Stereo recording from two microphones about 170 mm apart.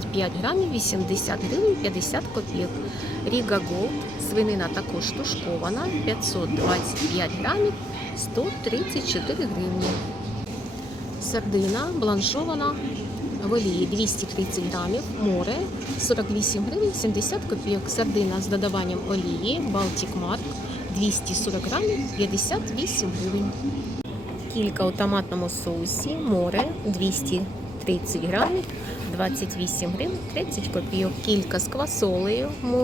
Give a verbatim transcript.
п'ять грамів вісімдесят гривень п'ятдесят копійок. Ріга Голд, свинина також тушкована, п'ятсот двадцять п'ять грамів сто тридцять чотири гривні. Сардина бланшована в олії двісті тридцять грамів, море сорок вісім гривень сімдесят копійок. Сардина з додаванням олії Baltic Mark двісті сорок грамів п'ятдесят вісім гривень. Кілька у томатному соусі, море двісті тридцять грамів двадцять вісім гривень тридцять копійок. Кілька з квасолею.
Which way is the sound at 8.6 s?
30° left (ahead or behind).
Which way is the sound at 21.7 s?
30° left (ahead or behind).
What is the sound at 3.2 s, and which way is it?
Speech, 15° left (ahead or behind).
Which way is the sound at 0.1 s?
30° left (ahead or behind).